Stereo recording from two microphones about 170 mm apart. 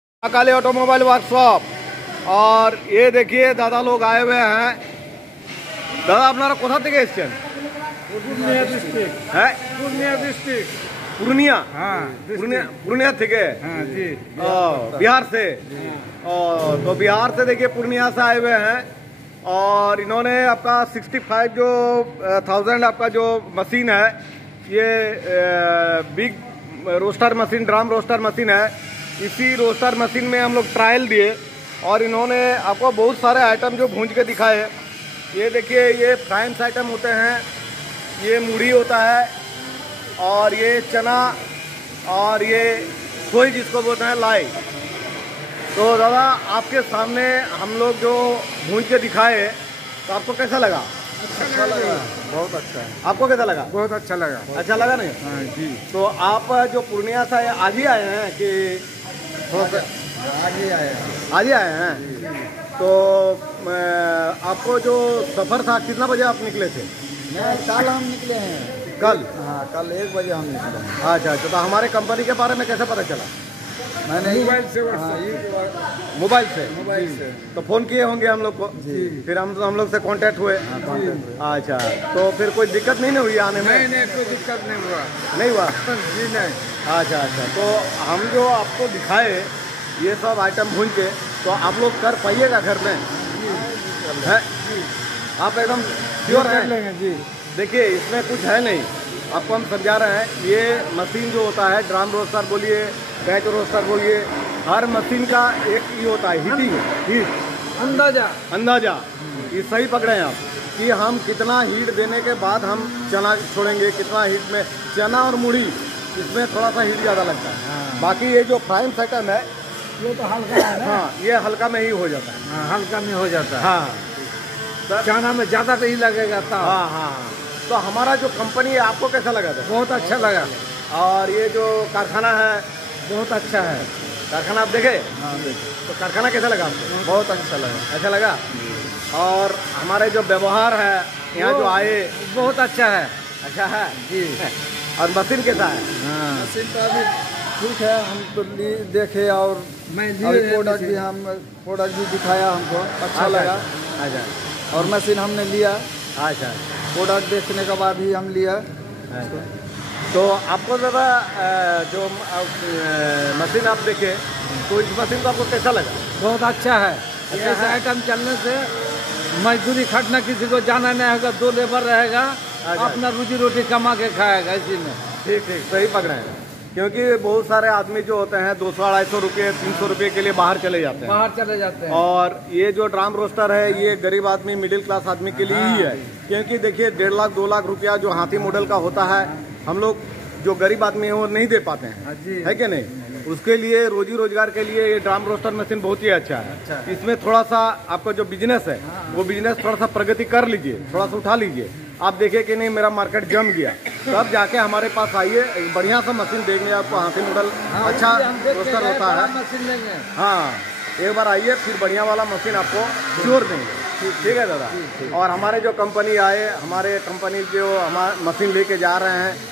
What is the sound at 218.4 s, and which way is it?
Speech, 20° right (ahead or behind).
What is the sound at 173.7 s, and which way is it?
Speech, 5° right (ahead or behind).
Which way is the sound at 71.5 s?
5° right (ahead or behind).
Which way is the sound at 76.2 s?
15° right (ahead or behind).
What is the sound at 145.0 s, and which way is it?
Speech, 10° right (ahead or behind).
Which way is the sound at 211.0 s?
20° right (ahead or behind).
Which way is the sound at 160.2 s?
15° right (ahead or behind).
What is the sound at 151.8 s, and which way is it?
Speech, 10° right (ahead or behind).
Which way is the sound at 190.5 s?
15° right (ahead or behind).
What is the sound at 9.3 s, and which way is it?
A man's voice, 10° right (ahead or behind).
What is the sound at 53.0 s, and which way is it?
Speech, 10° right (ahead or behind).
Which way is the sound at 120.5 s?
20° right (ahead or behind).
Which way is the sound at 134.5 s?
10° right (ahead or behind).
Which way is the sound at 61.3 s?
10° right (ahead or behind).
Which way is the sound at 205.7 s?
25° right (ahead or behind).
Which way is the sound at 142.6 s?
5° left (ahead or behind).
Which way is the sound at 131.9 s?
10° right (ahead or behind).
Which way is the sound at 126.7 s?
15° right (ahead or behind).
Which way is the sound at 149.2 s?
10° right (ahead or behind).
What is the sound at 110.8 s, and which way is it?
Speech, 20° right (ahead or behind).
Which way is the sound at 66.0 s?
15° right (ahead or behind).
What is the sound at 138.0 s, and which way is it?
Speech, 10° right (ahead or behind).